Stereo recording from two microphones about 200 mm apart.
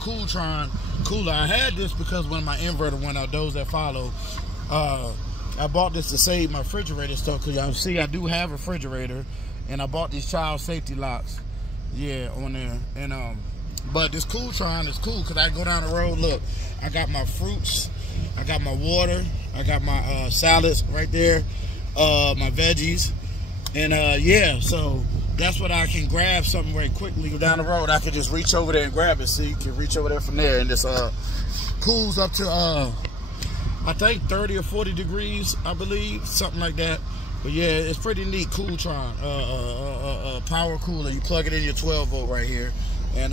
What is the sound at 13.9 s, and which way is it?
Speech, 30° left (ahead or behind).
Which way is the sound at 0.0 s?
30° left (ahead or behind).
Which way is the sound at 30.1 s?
15° left (ahead or behind).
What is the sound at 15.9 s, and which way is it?
Speech, 40° left (ahead or behind).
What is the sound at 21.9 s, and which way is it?
Speech, 40° left (ahead or behind).